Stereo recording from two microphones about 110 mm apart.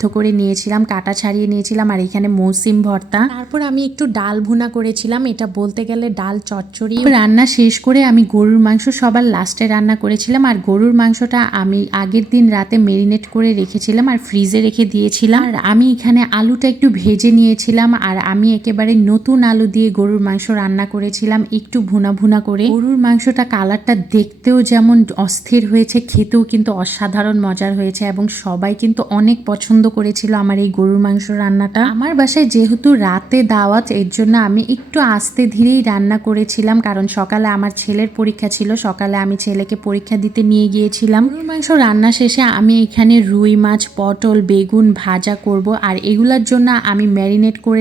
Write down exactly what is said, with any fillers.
করে নিয়েছিলাম, কাটা ছাড়িয়ে নিয়েছিলাম, আর এখানে মৌসিম ভর্তা। তারপর আমি একটু ডাল ভুনা করেছিলাম, এটা বলতে গেলে ডাল চচ্চড়ি। রান্না শেষ করে আমি গরুর মাংস সবার লাস্টে রান্না করেছিলাম, আর গরুর মাংসটা আমি আগের দিন রাতে মেরিনেট করে রেখেছিলাম আর ফ্রিজে রেখে দিয়েছিলাম। আর আমি এখানে আলুটা একটু ভেজে নিয়েছিলাম, আর আমি একেবারে নতুন আলু দিয়ে গরুর মাংস রান্না করেছিলাম একটু ভুনা ভুনা করে। গরুর মাংসটা কালারটা দেখতেও যেমন অস্থির হয়েছে, খেতেও কিন্তু অসাধারণ মজার হয়েছে, এবং সবাই কিন্তু অনেক পছন্দ করেছিল আমার এই গরুর মাংস রান্নাটা। আমার বাসায় যেহেতু রাতে দাওয়াত, এর জন্য আমি একটু আস্তে ধীরেই রান্না করেছিলাম, কারণ সকালে আমার ছেলের পরীক্ষা ছিল, সকালে আমি ছেলেকে পরীক্ষা দিতে নিয়ে গিয়েছিলাম। গরুর মাংস রান্না শেষে আমি এখানে রুই মাছ, পটল, বেগুন ভাজা করব, আর এগুলোর জন্য আমি ম্যারিনেট করে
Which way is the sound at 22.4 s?
45° right (ahead or behind).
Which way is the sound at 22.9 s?
30° right (ahead or behind).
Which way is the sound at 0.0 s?
35° right (ahead or behind).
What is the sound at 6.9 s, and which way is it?
Speech, 45° right (ahead or behind).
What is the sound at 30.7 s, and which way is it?
A woman's voice, 40° right (ahead or behind).